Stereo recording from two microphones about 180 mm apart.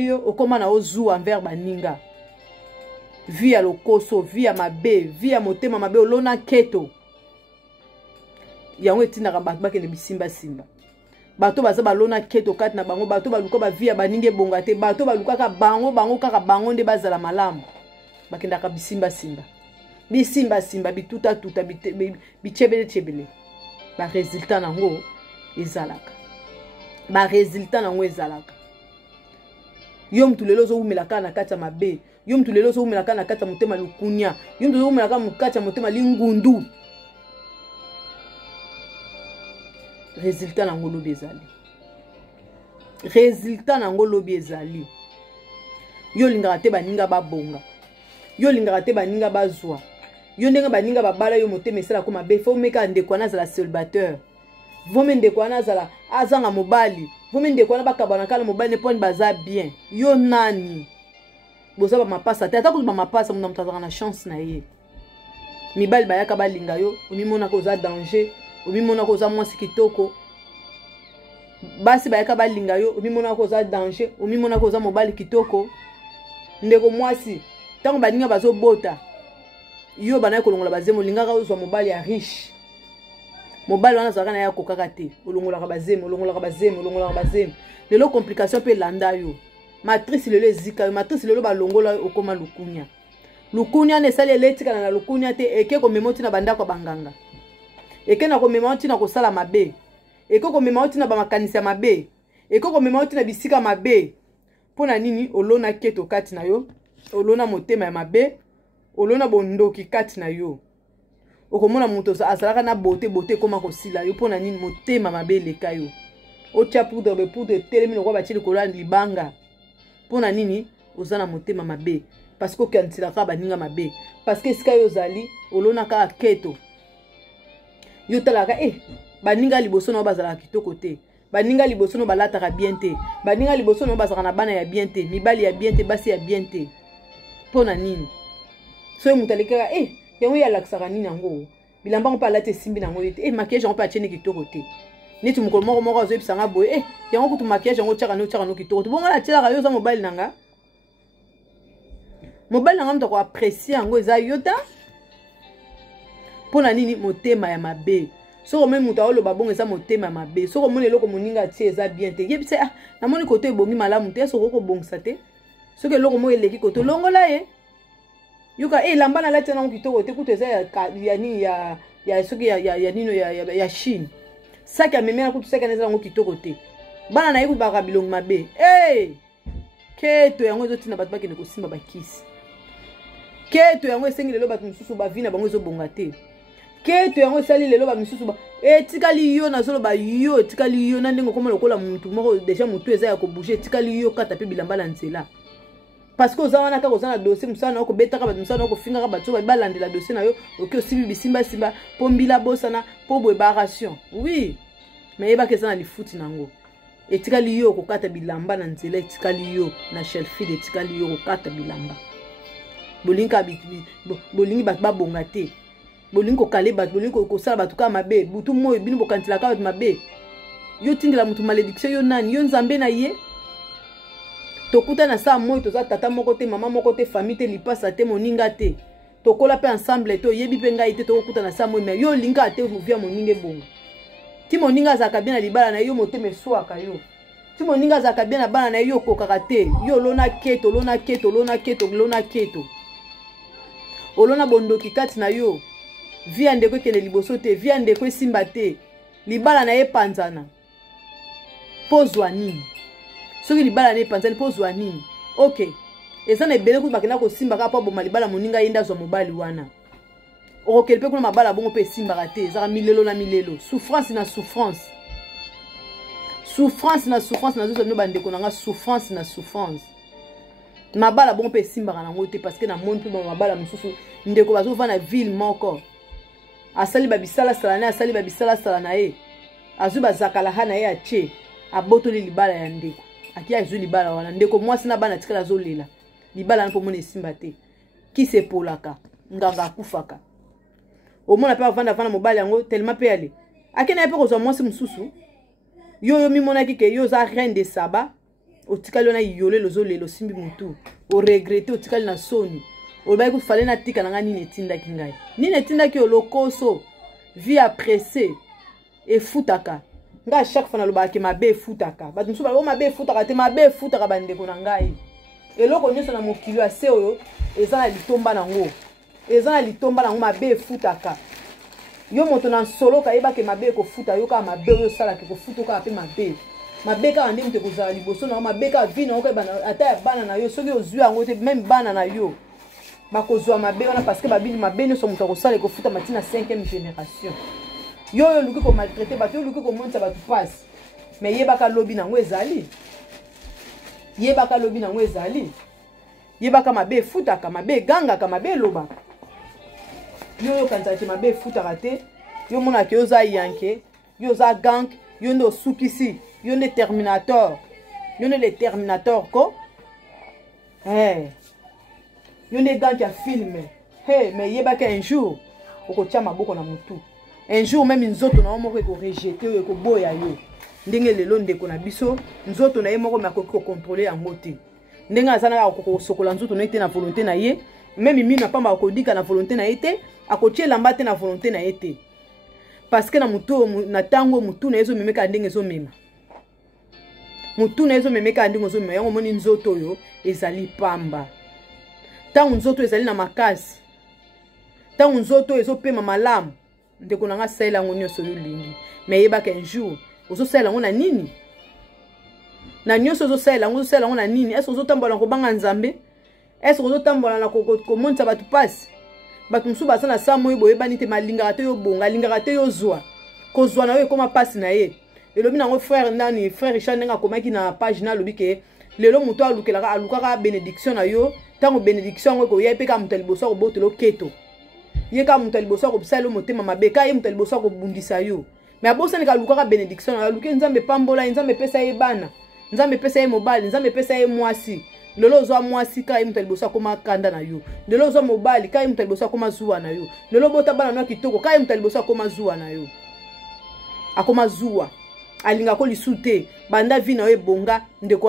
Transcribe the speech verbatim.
au comment na ozu envers baninga via lokoso via mabe via motema mabe olona keto yango etinaka bato bakende bisimba simba bato baza balona keto kati na bango bato baluka ba via baninge bonga te bato baluka ka bango bango kaka bango nde bazala malamu bakendaka bisimba simba bisimba simba bituta tuta bichebele chebele ba resultat nango ezalaka ba resultat nango ezalaka yo mtu lelo zo umelaka na kati ya mabe yo mtu lelo zo umelaka na kati ya motema lukunya yo mtu zo umelaka na kati ya motema lingundu résultat nango lobi ezali résultat nango lobi ezali yo lingaka te baninga babonga yo lingaka te baninga bazwa yo ndenge baninga babala yo motema esala ko mabe fo meka ndeko na zala célibataire vome ndeko na zala azanga mobali vome ndeko na bakabana kala mobali ne pone baza bien yo nani boza ba mapasa te ata ko ba mapasa mona mutazaka na chance na ye mibali bayaka balinga yo omimona ko za danger omimona ko za mwasi kitoko basi bayaka balinga yo omimona ko za danger omimona ko za mobali kitoko ndeko mwasi tango baninga bazo bota yo bana ko longola bazemo lingaka ozwa mobali ya riche mobali wana zaka na ya kokaka te olongola ka bazemo olongola ka bazemo olongola ka bazemo lelo complication pe landa yo matrice lelo ezika yo matrice lelo balongola okoma lukunya lukunya ne sale letika na lukunya te eke ko memoti na banda kwa banganga eke na ko memoti na ko sala mabe eke ko memoti na ba makanisa mabe eke ko memoti na bisika mabe pona nini olona keto kati na yo olona motema ya mabe olona bondoki kati na yo okomona muto azalaka na beauté beauté koma kosila yo pona nini motema mabe leka yo otia poudre be poudre telemi lokwa bachili kolanda libanga pona nini ozana motema mabe parce que okantila ka baninga mabe parce que sika yo zali olona ka keto yo talaka eh baninga liboso no bazala kitoko te baninga liboso no balataka bien te baninga liboso no bazaka na bana ya bien te mibali ya bien te basi ya bien te pona nini so mutaleka eh yango ya laksaka nini yango bilamba on pa late simbi nango yete eh maquillage on pa tiene kitoko te ni tu mukolo moko moko zo ebisanga boye eh yango kutu maquillage yango tshaka no tshaka no kitoko bonga la tshela yo za mobile nanga mobile nanga mto ko apprécier yango eza yota pona nini motema ya mabe soko même muta olo babonga eza motema ya mabe soko moni eloko moninga tie eza bien te yebise ah na moni koto ebongi malamu te soko ko bongisa te soko eloko mo eleki koto longola ye yuka eh lamba na lati na kitoko te kutu eza ya nini ya ya soki ya ya nino ya ya Chine saki ya memena kutu saki na eza ngo kitoko te bana na yiku ba bilongo mabe eh keto yango ezo tina bato bakende kosimba bakisi keto yango esengi lelo bato misusu bavina bango ezo bonga te keto yango esali lelo ba misusu ba etikali yo na solo ba yo etikali yo na ndengo koma lokola muntu moko déjà mutu eza ya ko bouger etikali yo kata pe bilamba la nzela parce que ozana ka kozana dossier musana ko betaka ba musana ko finga ka bato ba balandela dossier na yo oki osibi bisimba simba pombila bosana po boe baration oui mais eba kesana li foot nango etikali yo ko kata bilamba na nzela etikali yo na shelf etikali yo ko kata bilamba bolinga bibi bolingi bat ba bonga te bolingi ko kale bat bolingi ko sala batu ka mabe butu moyo binu bokantila ka bat mabe yo tindela mutu malédiction yo nani yo nzambe na ye tokuta na sa moyo toza tata moko te mama moko te famille te lipasa te moninga te tokola pe ensemble to yebi pe ngai te tokuta na sa moyo mais yo linga te via moninga bonga Ti moninga zaka bien na libala na yo moteme swaka yo. Ti moninga zaka bien na bana na yo kokaka te. Yo lona keto, lona keto, lona keto, lona keto. Olona bondoki kati na yo. Via ndeko kene liboso te, via ndeko simba te. Libala na ye panzana. Pozwa nini? Soki libala na ye panzana pozwa nini? OK. Eza na ebele kutu bakena ko simba ka pa boma libala moninga yenda zo mobali wana. Okelpe kuna mabala bongo pe simba ka te, ezaka milelo na milelo. Souffrance na souffrance. Souffrance na souffrance na zo no bandeko nanga souffrance na souffrance. Mabala bongo pe simba ka nango te parce que na monde pe mabala mususu ndeko bazo va na ville moko. Asali babisala sala na asali babisala sala na ye. Azu bazakala hana ye ache. Aboto li libala ya ndeko. Aki azu libala wana ndeko mwasi na bana tikala zo lela. Libala na pomone simba te. Ki se polaka nganga akufaka. Omona pe avanda vana mobali yango tellement pe aller. Akena pe kozwa mwasi mususu. Yo yo mi mona ki ke yo za reine de Saba. Otikali na yole lozo lelo simbi mutu. O regretter otikali na soni. Obaye ku fale na tika na ngani netinda kingai. Ni netinda ki olokoso via pressé et futaka. Nga chaque fois na loba ke mabe futaka. Ba musu ba o mabe futaka te mabe futaka bandeko na ngai. Eloko nyoso na mokilo ase oyo eza na litomba nango. Eza na litomba nango mabe futaka. Yo moto na solo ka yeba ke mabe ko futa yo ka mabe yo sala ke ko futa ka pe mabe. Mabe ka andi mte ko za liboso na mabe ka vina o ka bana ata bana na yo soki ozwi yango te même bana na yo. Bakozwa mabe wana parce que babini mabe ne so moto ko sala ko futa matina cinquième génération. Yo yo luki ko maltraiter ba yo luki ko monta ba tu passe. Mais yeba ka lobi nango ezali. Yeba ka lobi nango ezali. Yeba ka mabe futa ka mabe ganga ka mabe loba. Yo yo kanza ki mabe futa rate. Yo mona ke yo za yanke, yo za gang, yo ndo sukisi, yo ne terminator. Yo ne le terminator ko. Eh. Yo ne gang ya filme. Hey, mais yeba ka un jour oko tia maboko na mutu. Un jour même nzoto na moko ko rejeter ko boya yo. Ndenge lelo ndeko na biso, nzoto na ye moko ma ko contrôler en moté. Ndenga azana ko sokola nzoto na ite na volonté na ye, même mi na pamba ko dika na volonté na ite, akotie lamba te na volonté na ite. Parce que na mutu na tango mutu na ezo memeka ndenge ezo mema. Mutu na ezo memeka ndenge ezo mema, yango moni nzoto yo ezali pamba. Tango nzoto ezali na makasi. Tango nzoto ezo pema malamu. Ndeko nanga saila ngo nyoso yo lingi. Mais yeba qu'un jour, ozo saila ngo na nini? Na nyoso ozo saila ngo ozo saila ngo na nini? Est-ce ozo tambola ko banga nzambe? Est-ce ozo tambola na ko ko monta batu passe? Batu musu basa na sa moyi boye bani te malinga te yo bonga, linga te yo zwa. Ko zwa na yo koma passe na ye. Elobi na ngo frère nani, frère Richard nga komaki na page na lobi ke lelo muto alukela alukaka bénédiction na yo, tango bénédiction ngo ko yepe ka mutali boso ko botelo keto. Ye ka mutali boso ko sala motema mabeka ye mutali boso ko bundisa yo. Mais abosa ne ka lukaka bénédiction na luke nzambe pambola nzambe pesa ye bana. Nzambe pesa ye mobali, nzambe pesa ye mwasi. Lelo zo mwasi ka ye mutali boso ko makanda na yo. Lelo zo mobali ka ye mutali boso ko mazuwa na yo. Lelo bota bana na kitoko ka ye mutali boso ko mazuwa na yo. Akoma zuwa. Alinga ko lisute banda vina we bonga ndeko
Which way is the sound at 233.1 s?
55° left (ahead or behind).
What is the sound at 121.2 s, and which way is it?
Speech, 5° right (ahead or behind).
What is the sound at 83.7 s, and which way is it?
A man's voice, centre (ahead or behind).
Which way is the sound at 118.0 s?
5° right (ahead or behind).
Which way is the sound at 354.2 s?
5° left (ahead or behind).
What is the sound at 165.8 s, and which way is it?
A woman's voice, centre (ahead or behind).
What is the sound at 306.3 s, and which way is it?
Speech, 10° left (ahead or behind).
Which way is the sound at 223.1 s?
55° left (ahead or behind).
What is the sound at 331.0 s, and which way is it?
Speech, 5° left (ahead or behind).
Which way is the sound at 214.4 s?
Centre (ahead or behind).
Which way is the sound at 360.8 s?
Centre (ahead or behind).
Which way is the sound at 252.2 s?
Centre (ahead or behind).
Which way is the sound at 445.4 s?
Centre (ahead or behind).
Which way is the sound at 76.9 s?
Centre (ahead or behind).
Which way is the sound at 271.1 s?
5° right (ahead or behind).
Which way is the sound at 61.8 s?
Centre (ahead or behind).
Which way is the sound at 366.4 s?
25° left (ahead or behind).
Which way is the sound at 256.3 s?
5° right (ahead or behind).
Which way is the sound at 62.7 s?
10° left (ahead or behind).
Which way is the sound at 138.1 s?
55° left (ahead or behind).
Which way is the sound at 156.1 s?
55° left (ahead or behind).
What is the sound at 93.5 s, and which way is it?
A man's voice, 5° right (ahead or behind).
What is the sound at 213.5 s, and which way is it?
Speech, 60° left (ahead or behind).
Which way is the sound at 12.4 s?
5° left (ahead or behind).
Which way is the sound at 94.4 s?
Centre (ahead or behind).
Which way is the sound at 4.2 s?
10° right (ahead or behind).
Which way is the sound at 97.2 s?
60° left (ahead or behind).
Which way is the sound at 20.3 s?
Centre (ahead or behind).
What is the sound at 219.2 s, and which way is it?
Speech, 5° right (ahead or behind).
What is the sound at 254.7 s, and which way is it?
Speech, 60° left (ahead or behind).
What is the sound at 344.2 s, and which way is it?
Speech, 20° left (ahead or behind).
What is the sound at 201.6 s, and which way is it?
Speech, 10° right (ahead or behind).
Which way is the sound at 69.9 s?
25° left (ahead or behind).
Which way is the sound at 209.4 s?
60° left (ahead or behind).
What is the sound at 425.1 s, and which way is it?
A woman's voice, centre (ahead or behind).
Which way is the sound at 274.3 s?
Centre (ahead or behind).